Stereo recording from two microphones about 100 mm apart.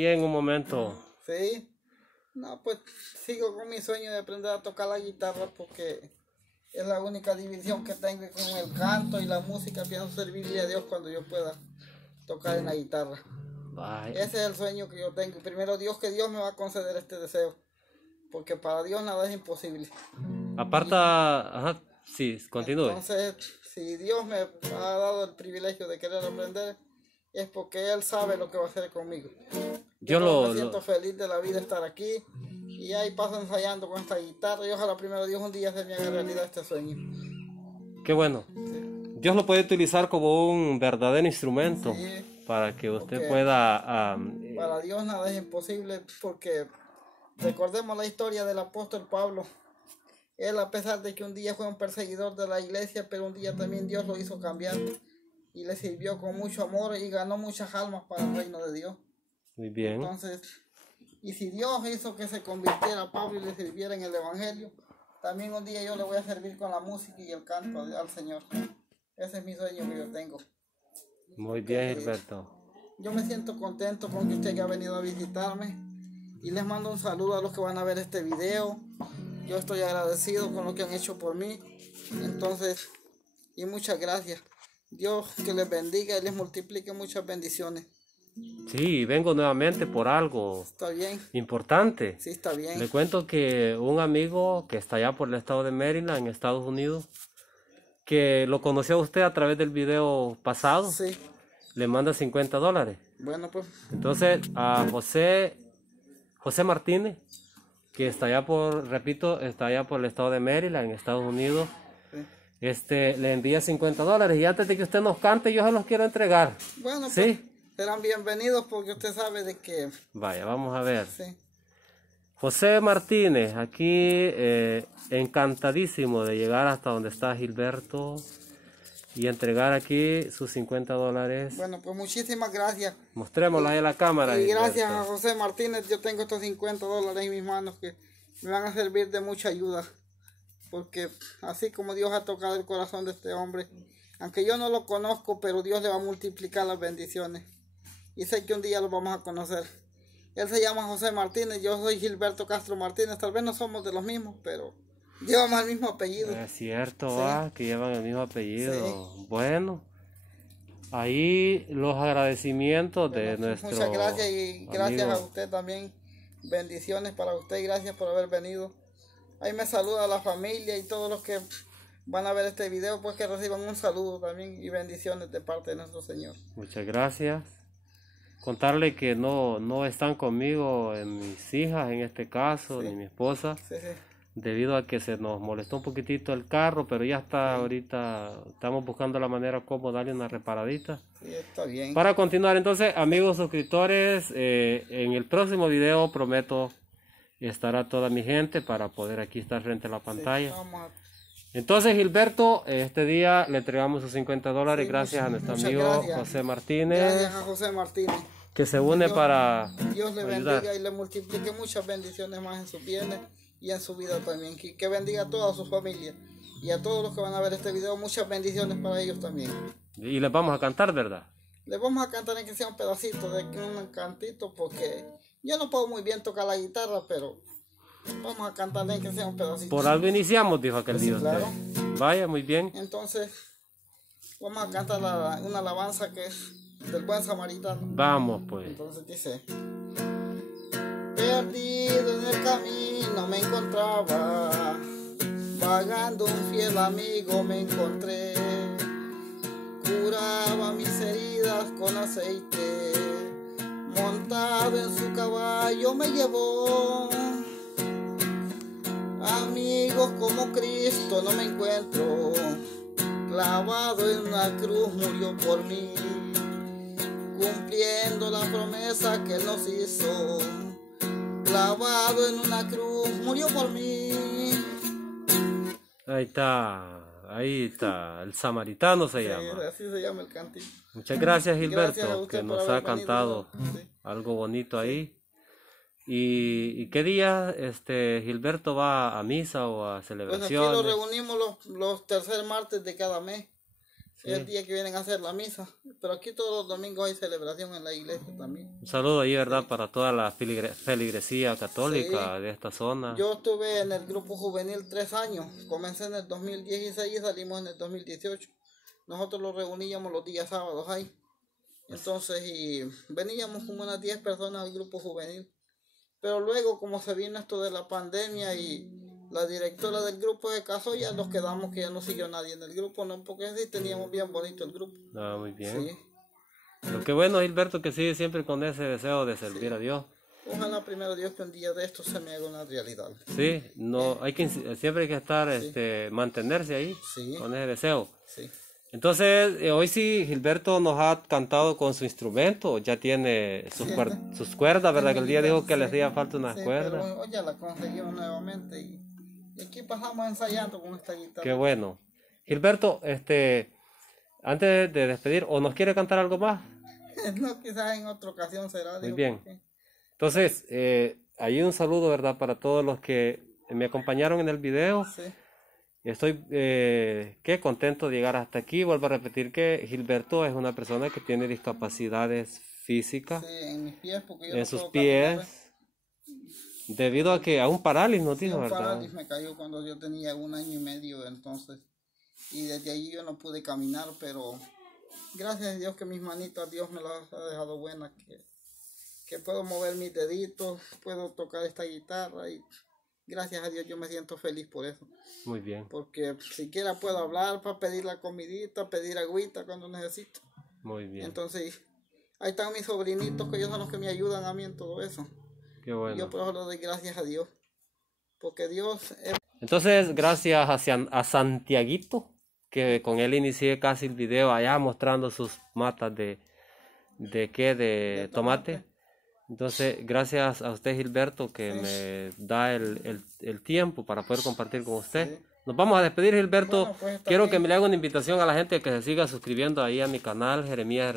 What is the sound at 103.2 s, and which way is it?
A man's voice, centre (ahead or behind).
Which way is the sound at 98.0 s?
15° right (ahead or behind).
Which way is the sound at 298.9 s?
15° right (ahead or behind).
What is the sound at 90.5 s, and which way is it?
Speech, centre (ahead or behind).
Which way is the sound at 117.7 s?
Centre (ahead or behind).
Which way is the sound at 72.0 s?
Centre (ahead or behind).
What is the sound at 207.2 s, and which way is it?
Speech, 5° left (ahead or behind).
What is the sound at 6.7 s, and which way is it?
Speech, 5° left (ahead or behind).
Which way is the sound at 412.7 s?
10° right (ahead or behind).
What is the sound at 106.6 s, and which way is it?
Speech, 25° right (ahead or behind).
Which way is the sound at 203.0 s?
20° right (ahead or behind).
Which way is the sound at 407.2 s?
5° left (ahead or behind).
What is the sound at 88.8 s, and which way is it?
Speech, 20° right (ahead or behind).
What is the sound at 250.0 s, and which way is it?
Music, 5° left (ahead or behind).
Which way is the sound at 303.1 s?
Centre (ahead or behind).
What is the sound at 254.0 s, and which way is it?
Music, 5° left (ahead or behind).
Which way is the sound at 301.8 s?
5° right (ahead or behind).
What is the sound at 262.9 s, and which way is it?
Music, 15° right (ahead or behind).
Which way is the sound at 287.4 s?
10° right (ahead or behind).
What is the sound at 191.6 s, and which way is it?
Speech, 5° right (ahead or behind).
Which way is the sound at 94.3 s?
10° right (ahead or behind).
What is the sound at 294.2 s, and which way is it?
Speech, centre (ahead or behind).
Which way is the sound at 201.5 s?
15° right (ahead or behind).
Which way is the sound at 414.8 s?
25° left (ahead or behind).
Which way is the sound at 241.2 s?
5° left (ahead or behind).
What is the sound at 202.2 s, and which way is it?
Speech, 50° right (ahead or behind).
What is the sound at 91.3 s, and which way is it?
Speech, 15° right (ahead or behind).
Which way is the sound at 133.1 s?
30° right (ahead or behind).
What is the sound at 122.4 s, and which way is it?
Speech, 25° right (ahead or behind).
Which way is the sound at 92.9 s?
15° right (ahead or behind).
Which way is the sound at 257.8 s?
10° right (ahead or behind).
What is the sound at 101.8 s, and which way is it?
Speech, 20° right (ahead or behind).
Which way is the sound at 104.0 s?
20° right (ahead or behind).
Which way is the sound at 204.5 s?
5° left (ahead or behind).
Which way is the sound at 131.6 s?
Centre (ahead or behind).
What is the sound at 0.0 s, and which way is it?
Speech, centre (ahead or behind).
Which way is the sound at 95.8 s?
15° right (ahead or behind).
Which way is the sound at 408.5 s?
5° left (ahead or behind).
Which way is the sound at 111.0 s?
15° right (ahead or behind).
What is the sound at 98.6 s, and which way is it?
Speech, 5° right (ahead or behind).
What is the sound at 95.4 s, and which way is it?
Speech, 5° right (ahead or behind).